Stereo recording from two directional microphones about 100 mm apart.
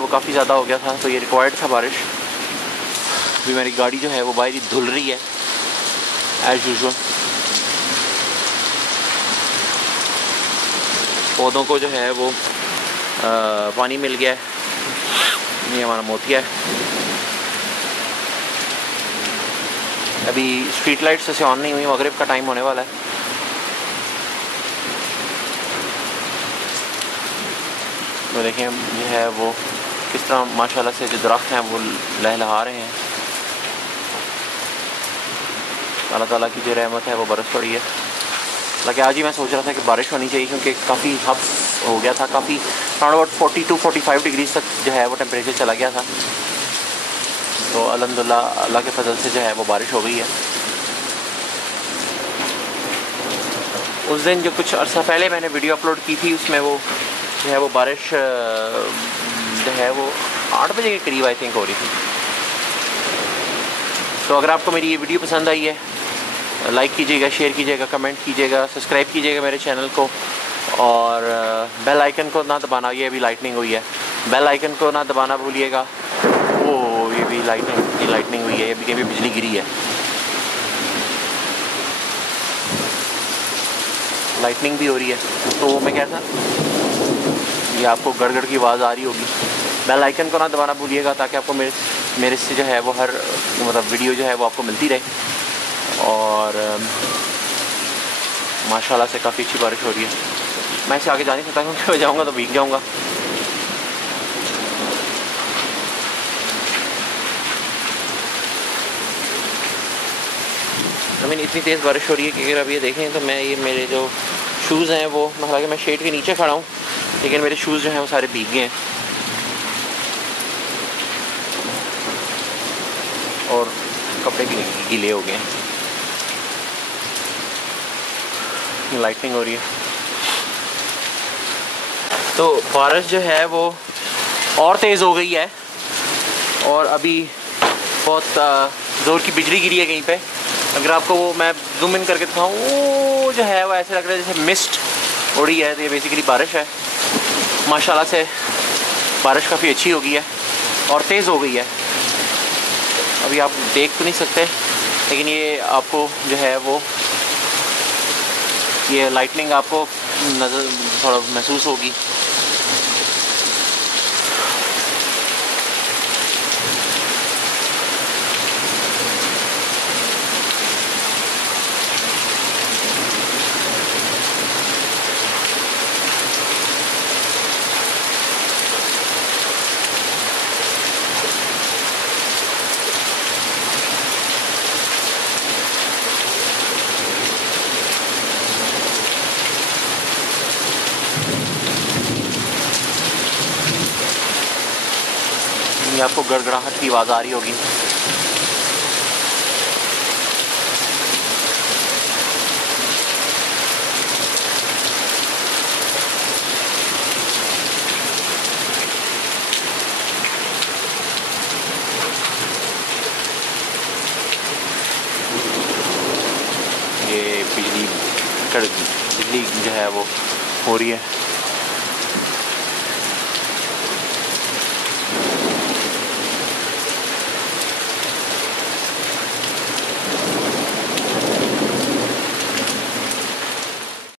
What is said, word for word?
वो काफ़ी ज़्यादा हो गया था, तो ये रिक्वायर्ड था बारिश। अभी मेरी गाड़ी जो है वो बाहर ही धुल रही है एज यूजुअल। पौधों को जो है वो आ, पानी मिल गया है। ये हमारा मोतिया है। अभी स्ट्रीट लाइट्स से ऑन नहीं हुई, मगरिब का टाइम होने वाला है। तो देखें ये है वो किस तरह माशाल्लाह से जो दरख्त हैं वो लहलहा रहे हैं। अल्लाह ताला की जो रहमत है वो बरस पड़ी है। लेकिन आज ही मैं सोच रहा था कि बारिश होनी चाहिए, क्योंकि काफ़ी हब्स हो गया था, काफ़ी around about forty two forty five degrees तक जो है वो टेम्परेचर चला गया था। तो अल्हम्दुलिल्लाह अल्लाह के फजल से जो है वो बारिश हो गई है। उस दिन जो कुछ अर्सा पहले मैंने वीडियो अपलोड की थी, उसमें वो जो है वो बारिश जो है वो आठ बजे के करीब आई थिंक हो रही थी। तो अगर आपको मेरी ये वीडियो पसंद आई है, लाइक कीजिएगा, शेयर कीजिएगा, कमेंट कीजिएगा, सब्सक्राइब कीजिएगा मेरे चैनल को, और बेल आइकन को ना दबाना। ये अभी लाइटनिंग हुई है, बेल आइकन को ना दबाना भूलिएगा। ओ ये भी लाइटनिंग ये लाइटनिंग हुई है, ये भी कहीं भी बिजली गिरी है। लाइटनिंग भी हो रही है। तो मैं क्या था, ये आपको गड़गड़ की आवाज़ आ रही होगी। बेल आइकन को ना दबाना भूलिएगा, ताकि आपको मेरे मेरे से जो है वो हर मतलब वीडियो जो है वो आपको मिलती रहे। और माशाल्लाह से काफ़ी अच्छी बारिश हो रही है। मैं इसे आगे जा नहीं सकता क्योंकि मैं जाऊँगा तो भीग जाऊँगा। आई मीन इतनी तेज़ बारिश हो रही है कि अगर आप ये देखें तो मैं ये मेरे जो शूज़ हैं वो, हालांकि मैं शेड के नीचे खड़ा हूँ, लेकिन मेरे शूज़ जो हैं वो सारे भीग गए हैं। और कपड़े भी गीले हो गए हैं। लाइटनिंग हो रही है। तो बारिश जो है वो और तेज़ हो गई है, और अभी बहुत ज़ोर की बिजली गिरी है कहीं पे। अगर आपको वो मैं जूम इन करके दिखाऊँ, वो जो है वो ऐसे लग रहा है जैसे मिस्ट उड़ी है। तो ये बेसिकली बारिश है। माशाल्लाह से बारिश काफ़ी अच्छी हो गई है और तेज़ हो गई है। अभी आप देख तो नहीं सकते, लेकिन ये आपको जो है वो ये लाइटनिंग आपको नज़र थोड़ा महसूस होगी। आपको गड़गड़ाहट की आवाज़ आ रही होगी। ये बिजली बिजली जो है वो हो रही है।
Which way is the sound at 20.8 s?
5° right (ahead or behind).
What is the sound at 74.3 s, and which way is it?
Speech, 5° left (ahead or behind).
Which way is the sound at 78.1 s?
Centre (ahead or behind).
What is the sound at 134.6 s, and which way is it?
Speech, 5° right (ahead or behind).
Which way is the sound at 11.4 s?
15° right (ahead or behind).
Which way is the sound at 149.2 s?
Centre (ahead or behind).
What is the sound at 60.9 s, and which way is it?
Speech, centre (ahead or behind).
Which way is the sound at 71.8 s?
Centre (ahead or behind).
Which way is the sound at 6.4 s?
15° right (ahead or behind).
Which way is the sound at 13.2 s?
Centre (ahead or behind).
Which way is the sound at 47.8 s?
10° right (ahead or behind).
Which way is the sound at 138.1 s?
20° left (ahead or behind).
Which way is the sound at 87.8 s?
5° right (ahead or behind).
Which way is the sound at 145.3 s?
5° right (ahead or behind).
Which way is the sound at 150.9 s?
15° left (ahead or behind).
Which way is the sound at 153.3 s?
Centre (ahead or behind).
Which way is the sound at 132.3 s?
5° left (ahead or behind).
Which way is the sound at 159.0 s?
5° left (ahead or behind).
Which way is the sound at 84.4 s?
Centre (ahead or behind).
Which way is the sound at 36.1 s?
Centre (ahead or behind).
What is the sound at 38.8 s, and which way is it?
Speech, 5° right (ahead or behind).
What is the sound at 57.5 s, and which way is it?
Speech, 5° left (ahead or behind).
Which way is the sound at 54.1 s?
Centre (ahead or behind).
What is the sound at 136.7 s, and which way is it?
Speech, 35° left (ahead or behind).